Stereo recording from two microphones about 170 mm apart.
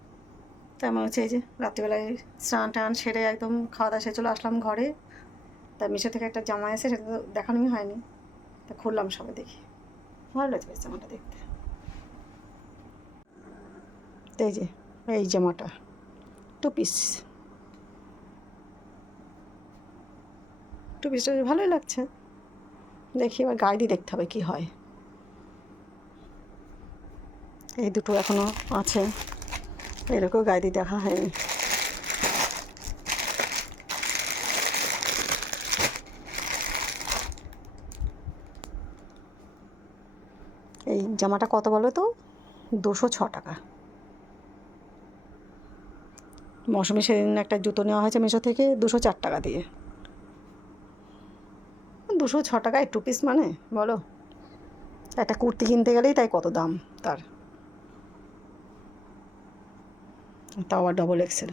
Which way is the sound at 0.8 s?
Centre (ahead or behind).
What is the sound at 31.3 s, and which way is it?
Crumpling, 65° right (ahead or behind).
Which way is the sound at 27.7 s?
5° right (ahead or behind).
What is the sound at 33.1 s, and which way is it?
Crushing, 70° right (ahead or behind).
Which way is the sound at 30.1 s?
5° right (ahead or behind).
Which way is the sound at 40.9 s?
15° right (ahead or behind).